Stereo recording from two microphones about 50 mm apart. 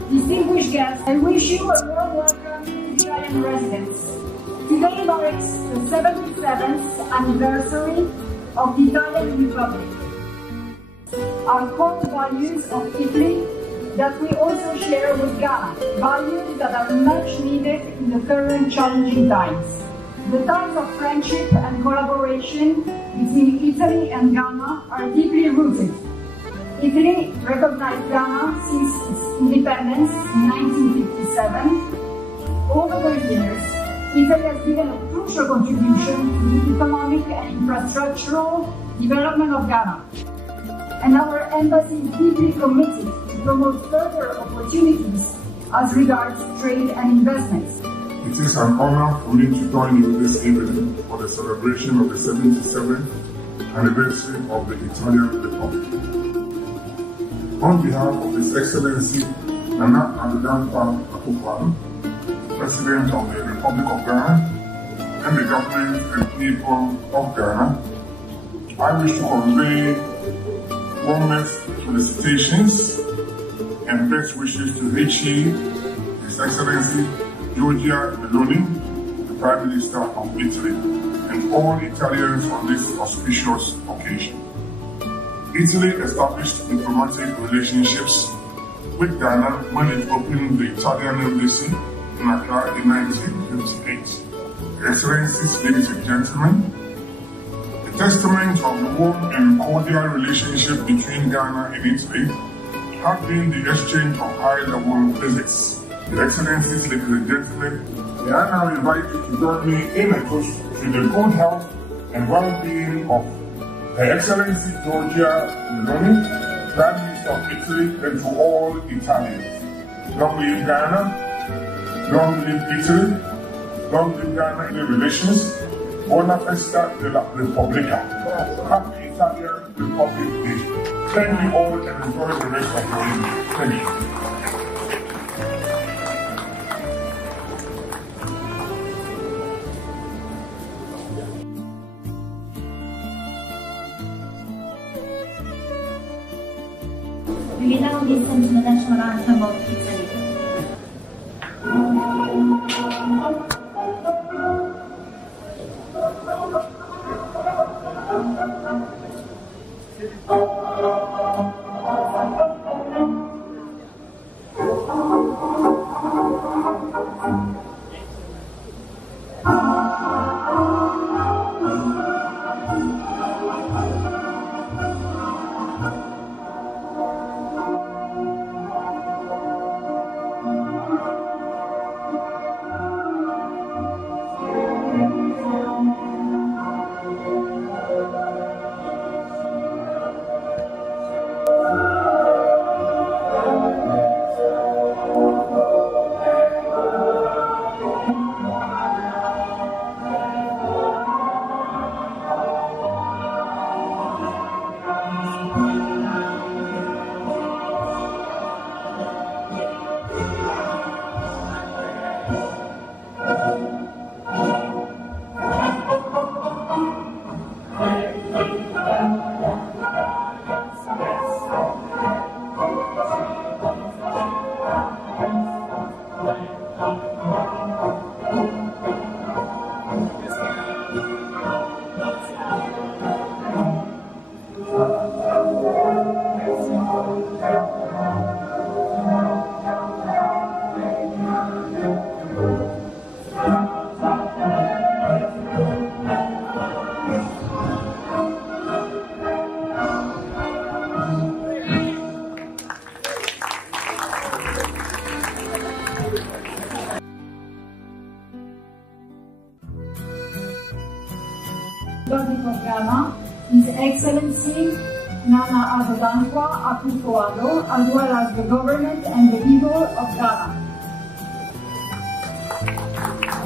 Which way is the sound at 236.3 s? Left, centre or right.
Left.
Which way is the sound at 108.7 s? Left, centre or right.
Centre.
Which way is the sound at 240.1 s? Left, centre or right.
Right.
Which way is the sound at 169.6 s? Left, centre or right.
Right.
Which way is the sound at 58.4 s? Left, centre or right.
Left.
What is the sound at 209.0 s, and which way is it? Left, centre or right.
Choir, left.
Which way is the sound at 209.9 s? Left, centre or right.
Left.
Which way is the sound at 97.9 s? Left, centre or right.
Right.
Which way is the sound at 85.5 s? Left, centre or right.
Right.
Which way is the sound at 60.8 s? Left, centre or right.
Centre.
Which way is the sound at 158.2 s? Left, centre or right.
Left.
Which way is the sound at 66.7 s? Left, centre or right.
Right.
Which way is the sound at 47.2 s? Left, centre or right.
Left.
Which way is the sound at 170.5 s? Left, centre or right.
Right.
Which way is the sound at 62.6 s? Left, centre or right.
Right.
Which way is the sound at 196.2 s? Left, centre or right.
Left.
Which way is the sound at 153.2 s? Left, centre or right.
Centre.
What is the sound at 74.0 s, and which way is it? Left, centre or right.
A man's voice, right.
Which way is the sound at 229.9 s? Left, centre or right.
Left.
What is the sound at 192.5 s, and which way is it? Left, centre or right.
Music, centre.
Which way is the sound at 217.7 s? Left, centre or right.
Left.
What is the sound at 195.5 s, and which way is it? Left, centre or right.
Music, right.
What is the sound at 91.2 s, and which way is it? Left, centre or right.
Speech, right.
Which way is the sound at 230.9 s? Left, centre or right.
Right.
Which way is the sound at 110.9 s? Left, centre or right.
Left.